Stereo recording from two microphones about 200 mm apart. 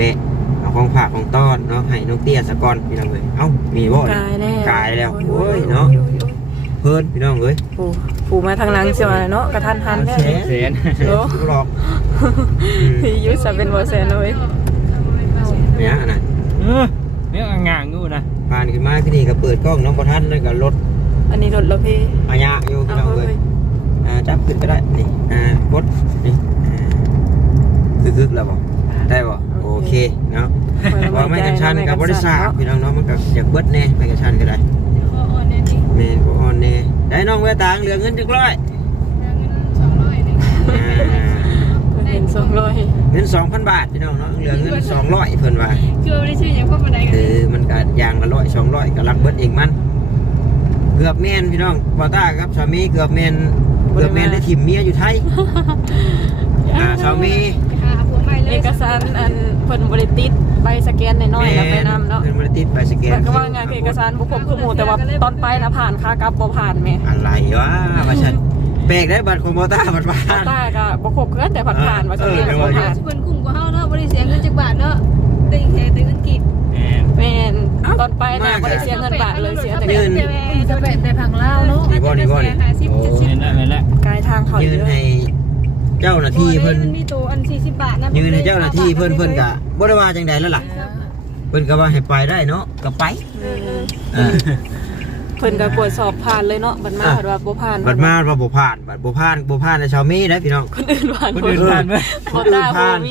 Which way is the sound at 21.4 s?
35° right (ahead or behind).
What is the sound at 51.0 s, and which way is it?
Speech, 50° left (ahead or behind).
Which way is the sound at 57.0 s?
60° left (ahead or behind).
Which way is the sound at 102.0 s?
20° right (ahead or behind).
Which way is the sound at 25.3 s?
45° left (ahead or behind).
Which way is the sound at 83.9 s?
35° right (ahead or behind).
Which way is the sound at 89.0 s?
55° left (ahead or behind).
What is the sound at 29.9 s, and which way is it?
Speech, 55° left (ahead or behind).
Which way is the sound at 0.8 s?
55° left (ahead or behind).